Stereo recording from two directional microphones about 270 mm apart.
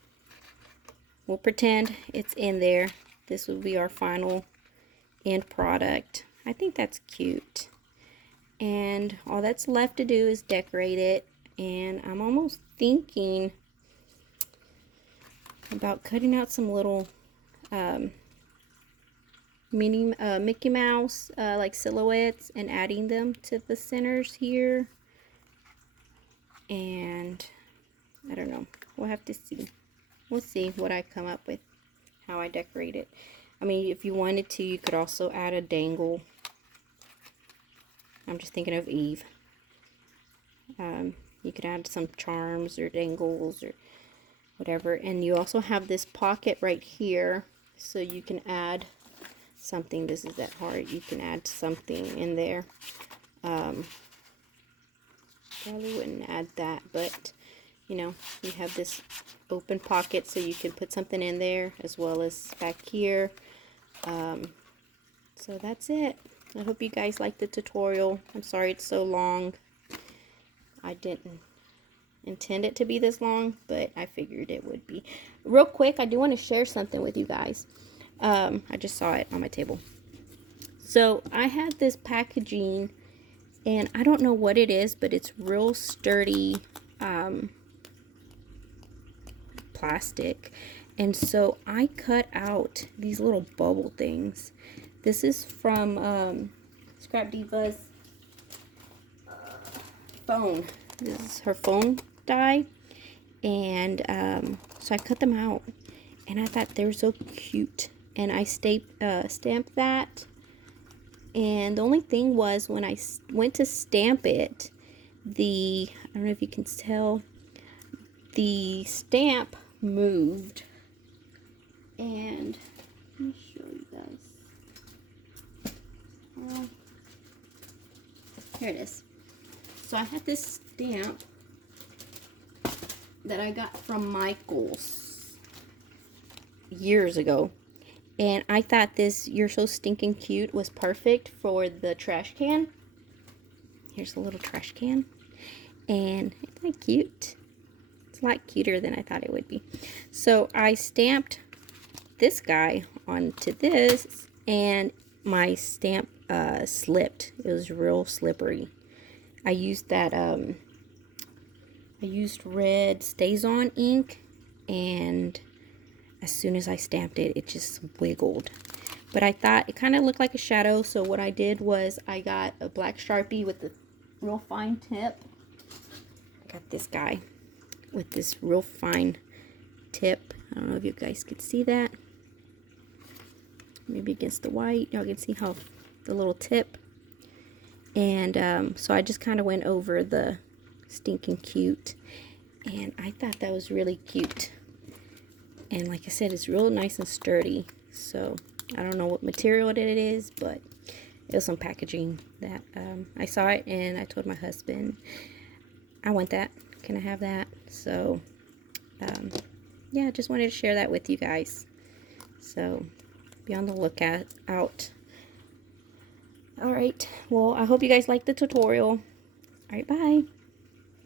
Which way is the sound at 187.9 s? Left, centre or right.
Right.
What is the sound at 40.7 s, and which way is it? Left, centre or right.
Speech, right.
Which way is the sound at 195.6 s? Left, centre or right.
Right.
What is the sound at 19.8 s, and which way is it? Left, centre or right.
Speech, right.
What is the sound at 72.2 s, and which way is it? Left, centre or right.
Speech, right.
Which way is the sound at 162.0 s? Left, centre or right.
Right.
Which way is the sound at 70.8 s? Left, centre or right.
Right.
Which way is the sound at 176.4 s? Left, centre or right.
Centre.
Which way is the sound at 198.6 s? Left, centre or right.
Right.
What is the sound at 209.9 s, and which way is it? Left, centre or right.
Speech, right.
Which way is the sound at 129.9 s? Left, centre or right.
Right.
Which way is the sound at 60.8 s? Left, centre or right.
Right.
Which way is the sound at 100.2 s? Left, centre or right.
Right.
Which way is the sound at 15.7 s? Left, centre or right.
Right.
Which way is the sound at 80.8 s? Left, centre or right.
Right.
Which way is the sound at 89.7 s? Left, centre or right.
Right.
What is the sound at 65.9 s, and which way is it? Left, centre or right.
Speech, right.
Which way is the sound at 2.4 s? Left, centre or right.
Right.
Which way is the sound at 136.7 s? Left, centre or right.
Right.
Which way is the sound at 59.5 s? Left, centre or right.
Right.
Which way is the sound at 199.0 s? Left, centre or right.
Right.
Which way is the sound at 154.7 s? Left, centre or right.
Right.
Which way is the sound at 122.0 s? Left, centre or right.
Right.